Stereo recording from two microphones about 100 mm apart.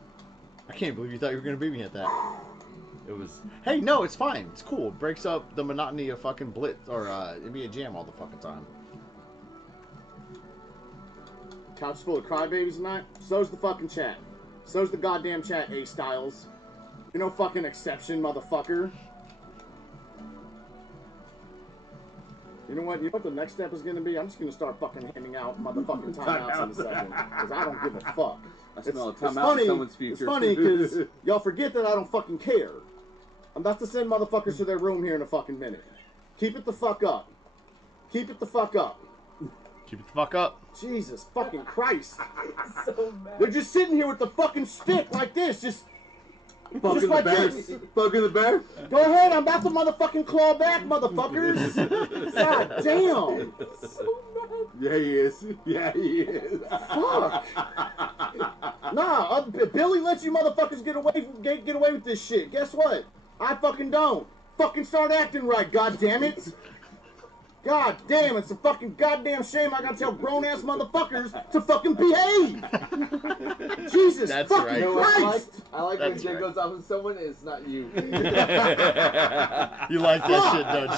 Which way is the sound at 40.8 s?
40° left (ahead or behind).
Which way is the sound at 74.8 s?
40° left (ahead or behind).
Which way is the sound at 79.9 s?
10° left (ahead or behind).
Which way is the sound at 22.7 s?
40° left (ahead or behind).